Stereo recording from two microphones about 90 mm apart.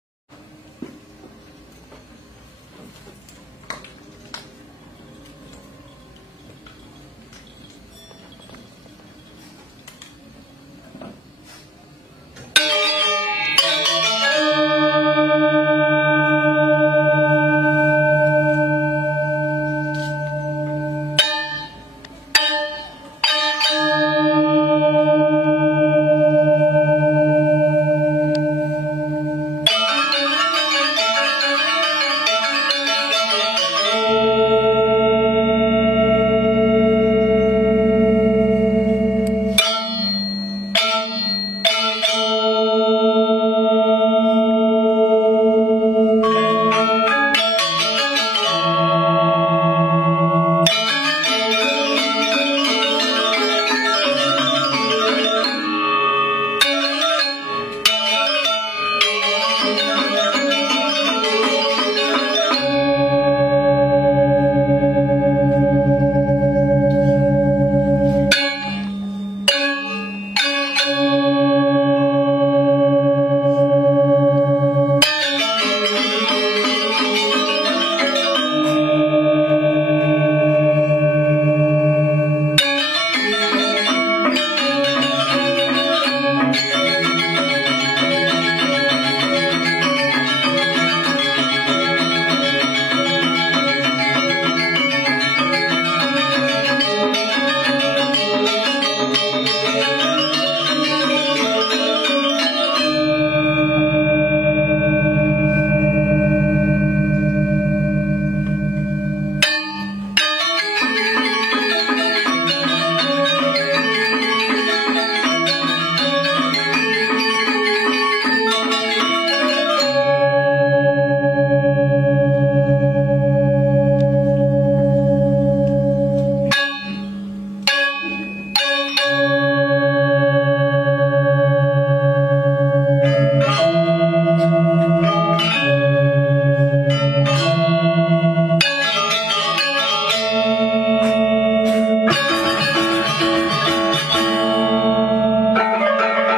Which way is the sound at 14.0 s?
Centre (ahead or behind).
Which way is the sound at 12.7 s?
20° right (ahead or behind).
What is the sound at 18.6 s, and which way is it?
Singing bowl, 20° left (ahead or behind).